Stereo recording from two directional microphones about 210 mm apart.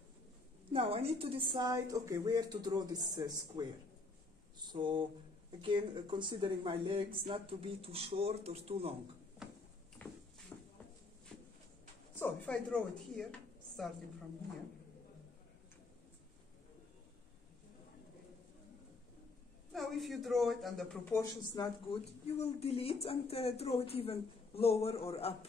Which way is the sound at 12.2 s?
5° left (ahead or behind).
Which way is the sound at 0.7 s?
30° right (ahead or behind).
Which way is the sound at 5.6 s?
25° right (ahead or behind).